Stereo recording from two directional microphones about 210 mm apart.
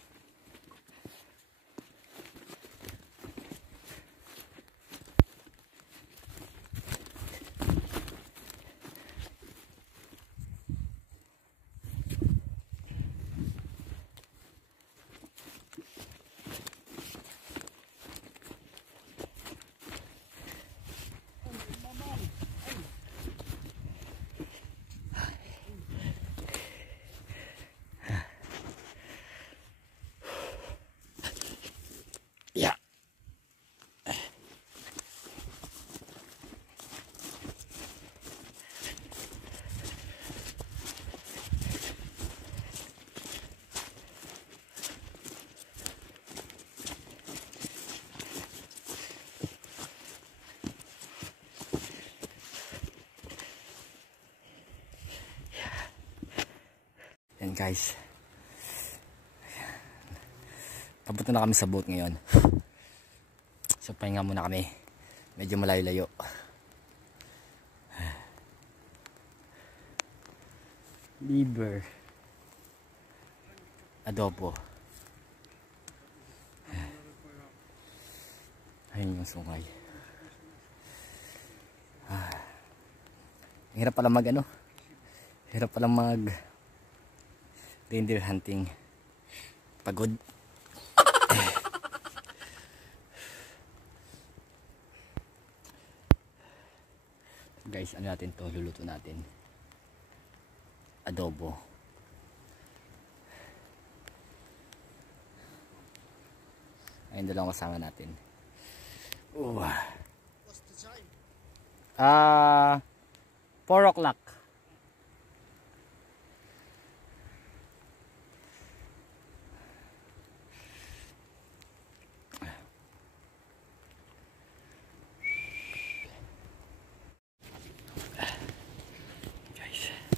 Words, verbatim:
Ja. Yan guys. Papunta na kami sa boat ngayon. So pahinga muna kami. Medyo malayo-layo. Liver. Adobo. Ayun yung sungay. Ah. Hirap pala mag ano. Hirap pala mag reindeer hunting. Pagod. Guys, ano natin to, luluto natin. Adobo. Ayun dalawang kasama natin. Uh. What's the time? Ah, uh, four o'clock.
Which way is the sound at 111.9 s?
15° left (ahead or behind).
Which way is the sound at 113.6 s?
10° left (ahead or behind).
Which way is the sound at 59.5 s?
10° left (ahead or behind).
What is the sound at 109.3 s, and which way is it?
Speech, 10° left (ahead or behind).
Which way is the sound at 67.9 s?
10° left (ahead or behind).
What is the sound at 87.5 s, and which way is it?
Speech, 10° left (ahead or behind).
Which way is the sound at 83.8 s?
15° left (ahead or behind).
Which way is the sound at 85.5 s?
15° left (ahead or behind).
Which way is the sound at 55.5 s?
5° right (ahead or behind).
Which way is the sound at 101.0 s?
10° left (ahead or behind).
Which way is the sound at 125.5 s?
Centre (ahead or behind).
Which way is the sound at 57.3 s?
10° left (ahead or behind).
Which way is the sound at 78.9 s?
15° left (ahead or behind).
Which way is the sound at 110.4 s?
20° right (ahead or behind).